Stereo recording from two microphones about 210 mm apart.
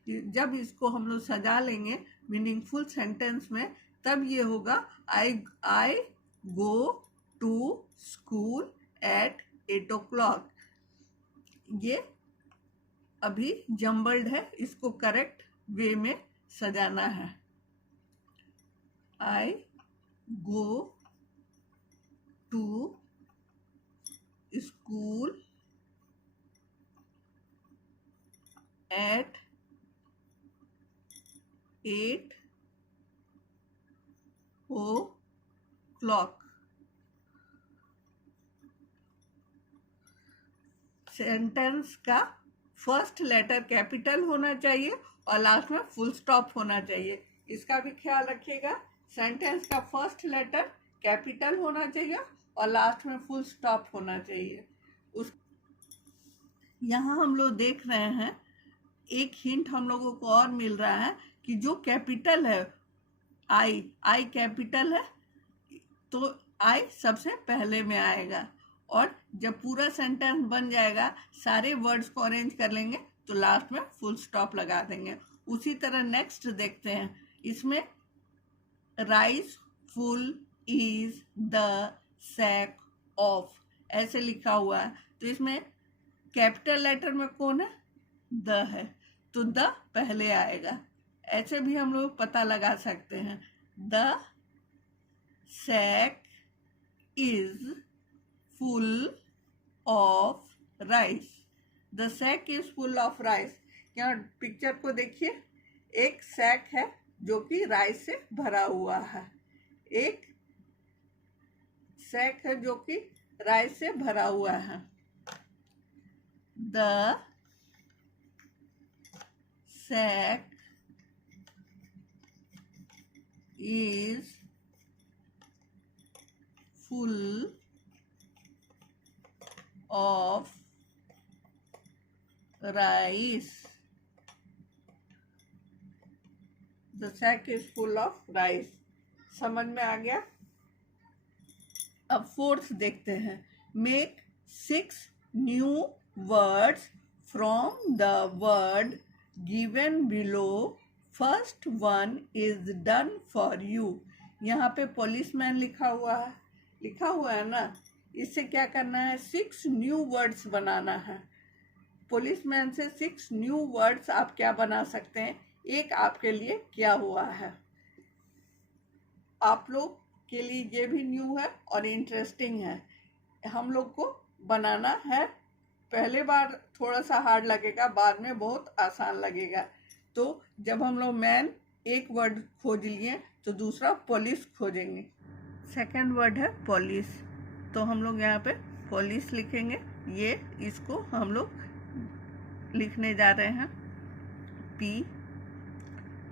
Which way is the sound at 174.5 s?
20° left (ahead or behind).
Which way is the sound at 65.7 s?
30° left (ahead or behind).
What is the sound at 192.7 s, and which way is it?
Speech, 35° left (ahead or behind).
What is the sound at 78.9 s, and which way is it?
Speech, 25° left (ahead or behind).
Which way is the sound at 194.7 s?
35° left (ahead or behind).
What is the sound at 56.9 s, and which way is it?
Speech, 25° left (ahead or behind).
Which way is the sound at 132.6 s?
25° left (ahead or behind).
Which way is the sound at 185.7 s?
35° left (ahead or behind).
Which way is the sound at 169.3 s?
25° left (ahead or behind).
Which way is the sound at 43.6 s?
25° left (ahead or behind).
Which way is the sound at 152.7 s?
25° left (ahead or behind).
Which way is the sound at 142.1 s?
25° left (ahead or behind).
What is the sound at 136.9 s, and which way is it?
Speech, 25° left (ahead or behind).